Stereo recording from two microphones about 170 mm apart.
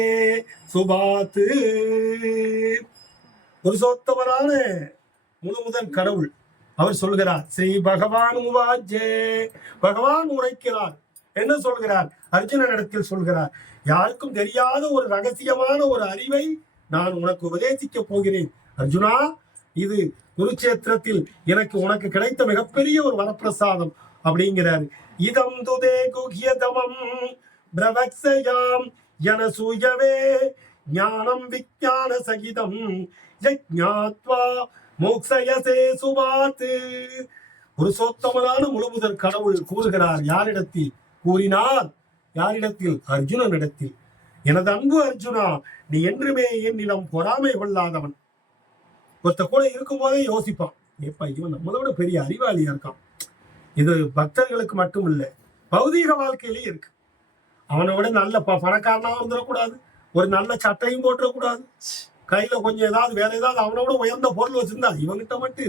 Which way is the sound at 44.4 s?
20° left (ahead or behind).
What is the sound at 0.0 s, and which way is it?
Speech, 25° left (ahead or behind).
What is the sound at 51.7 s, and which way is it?
A man's voice, 25° left (ahead or behind).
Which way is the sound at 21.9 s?
25° left (ahead or behind).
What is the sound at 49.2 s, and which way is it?
A man's voice, 25° left (ahead or behind).